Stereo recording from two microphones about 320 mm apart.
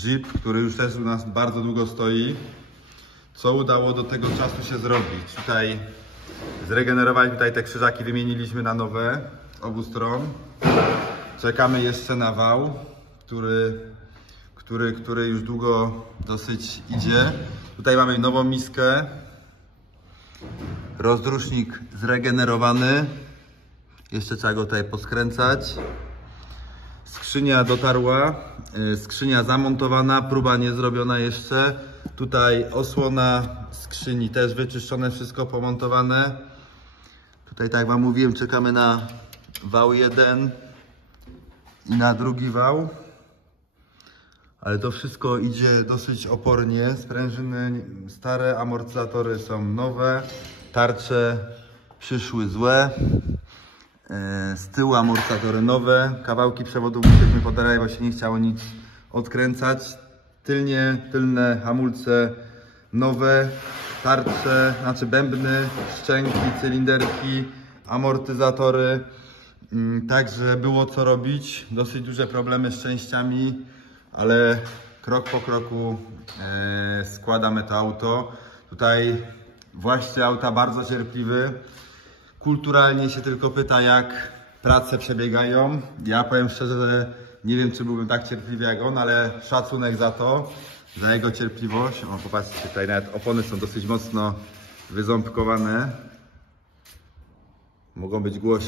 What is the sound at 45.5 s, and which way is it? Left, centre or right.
A man's voice, right.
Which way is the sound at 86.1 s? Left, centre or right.
Centre.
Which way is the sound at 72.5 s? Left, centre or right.
Centre.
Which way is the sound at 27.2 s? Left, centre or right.
Centre.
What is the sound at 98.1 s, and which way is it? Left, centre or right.
Speech, centre.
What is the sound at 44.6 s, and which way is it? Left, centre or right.
A man's voice, centre.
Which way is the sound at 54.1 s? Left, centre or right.
Centre.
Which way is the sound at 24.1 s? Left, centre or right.
Centre.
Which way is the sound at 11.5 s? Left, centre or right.
Centre.